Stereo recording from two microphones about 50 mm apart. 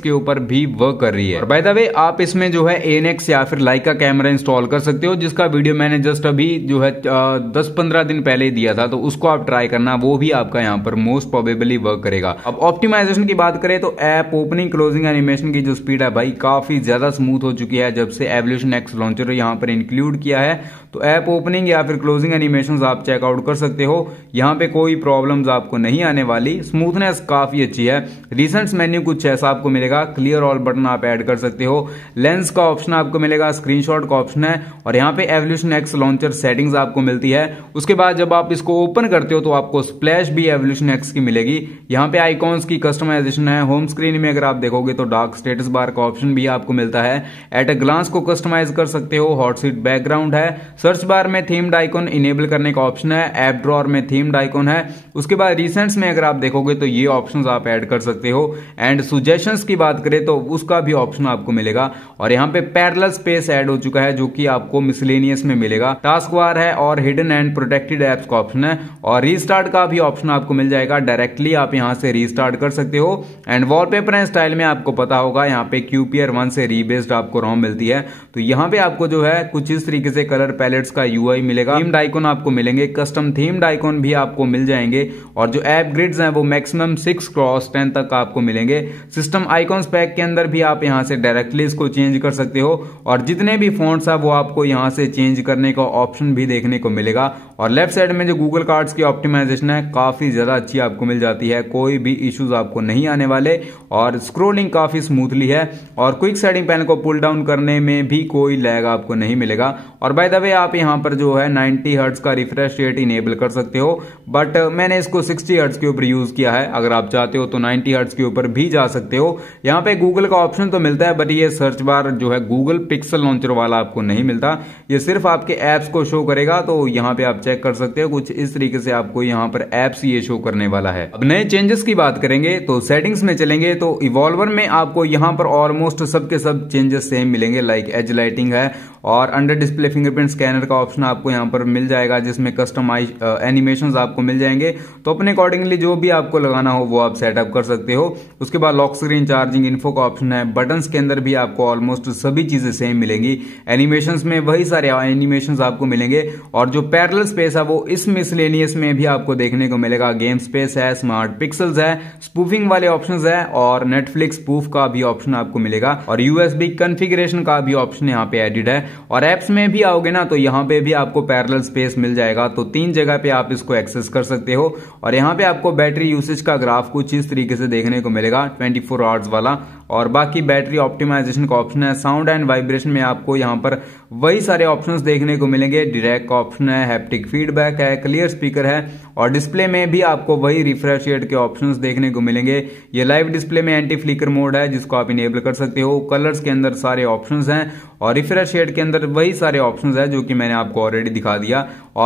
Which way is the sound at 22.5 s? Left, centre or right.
Left.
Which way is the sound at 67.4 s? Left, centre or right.
Left.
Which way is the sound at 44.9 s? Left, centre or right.
Left.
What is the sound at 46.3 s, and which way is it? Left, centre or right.
A man's voice, left.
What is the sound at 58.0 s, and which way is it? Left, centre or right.
Speech, left.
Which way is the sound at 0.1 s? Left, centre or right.
Left.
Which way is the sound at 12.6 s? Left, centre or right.
Left.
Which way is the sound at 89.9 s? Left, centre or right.
Left.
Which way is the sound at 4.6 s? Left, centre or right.
Left.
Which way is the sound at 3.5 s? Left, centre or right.
Left.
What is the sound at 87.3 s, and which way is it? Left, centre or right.
Speech, centre.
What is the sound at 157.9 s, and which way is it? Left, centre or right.
Speech, left.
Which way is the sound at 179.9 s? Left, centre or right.
Left.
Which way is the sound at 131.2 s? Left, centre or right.
Centre.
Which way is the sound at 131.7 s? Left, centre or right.
Left.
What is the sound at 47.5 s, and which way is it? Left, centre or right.
A man's voice, left.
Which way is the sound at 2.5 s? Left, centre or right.
Left.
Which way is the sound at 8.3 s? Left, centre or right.
Left.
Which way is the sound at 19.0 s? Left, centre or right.
Left.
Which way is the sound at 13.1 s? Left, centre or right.
Left.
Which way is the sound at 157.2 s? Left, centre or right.
Left.